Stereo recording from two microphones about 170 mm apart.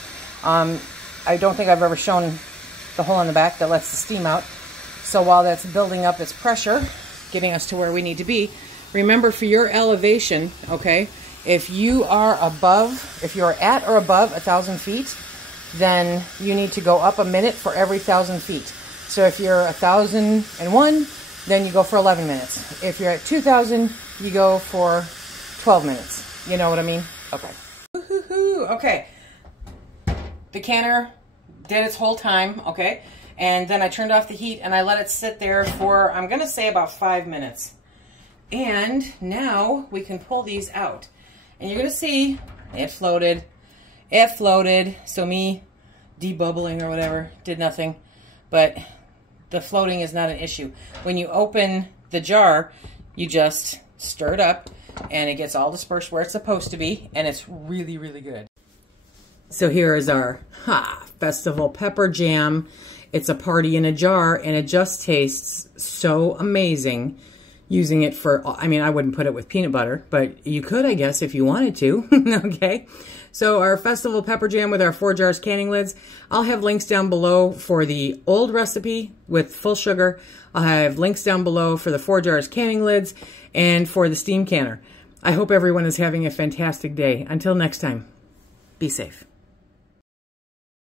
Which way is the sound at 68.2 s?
20° left (ahead or behind).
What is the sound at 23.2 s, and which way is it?
Speech, 15° right (ahead or behind).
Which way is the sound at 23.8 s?
10° left (ahead or behind).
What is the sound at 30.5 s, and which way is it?
A woman's voice, 40° right (ahead or behind).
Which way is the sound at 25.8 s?
Centre (ahead or behind).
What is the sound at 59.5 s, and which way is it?
Speech, 15° left (ahead or behind).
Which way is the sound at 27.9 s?
40° right (ahead or behind).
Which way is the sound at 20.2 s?
Centre (ahead or behind).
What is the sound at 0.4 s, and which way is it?
Speech, 15° right (ahead or behind).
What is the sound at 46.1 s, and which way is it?
Speech, 50° right (ahead or behind).